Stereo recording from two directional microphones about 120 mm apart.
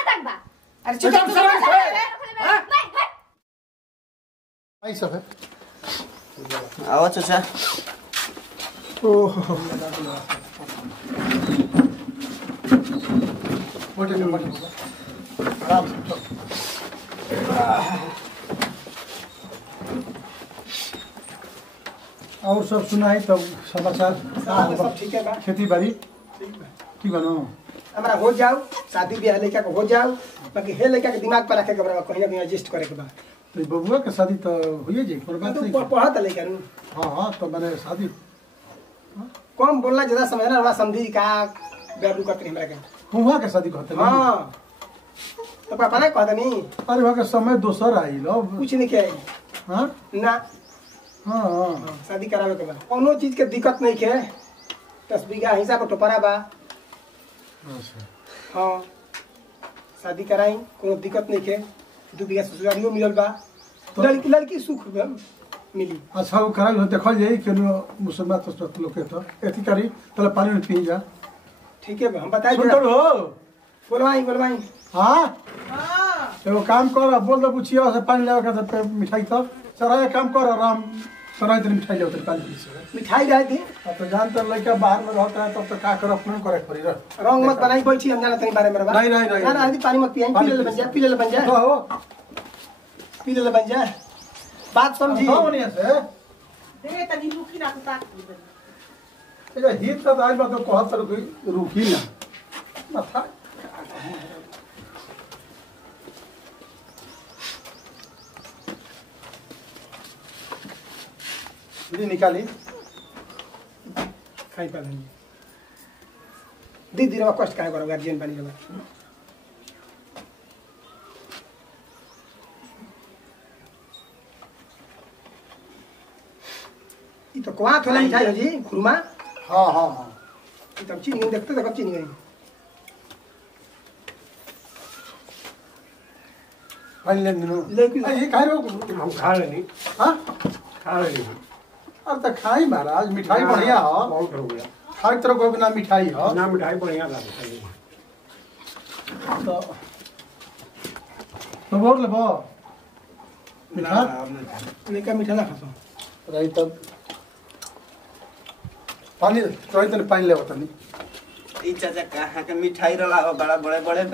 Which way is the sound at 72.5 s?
15° right (ahead or behind).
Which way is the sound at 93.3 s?
5° left (ahead or behind).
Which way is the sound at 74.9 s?
5° right (ahead or behind).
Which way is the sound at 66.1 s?
10° right (ahead or behind).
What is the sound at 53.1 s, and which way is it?
Speech, 10° left (ahead or behind).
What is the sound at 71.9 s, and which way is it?
A man's voice, 10° left (ahead or behind).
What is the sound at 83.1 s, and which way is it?
A man's voice, 5° left (ahead or behind).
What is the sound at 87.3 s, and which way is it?
A man's voice, 10° left (ahead or behind).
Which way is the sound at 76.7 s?
10° right (ahead or behind).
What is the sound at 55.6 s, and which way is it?
Speech, 10° left (ahead or behind).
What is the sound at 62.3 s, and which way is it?
Speech, 5° left (ahead or behind).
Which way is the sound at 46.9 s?
10° right (ahead or behind).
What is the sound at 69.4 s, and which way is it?
Speech, 10° right (ahead or behind).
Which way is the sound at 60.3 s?
10° left (ahead or behind).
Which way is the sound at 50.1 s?
5° left (ahead or behind).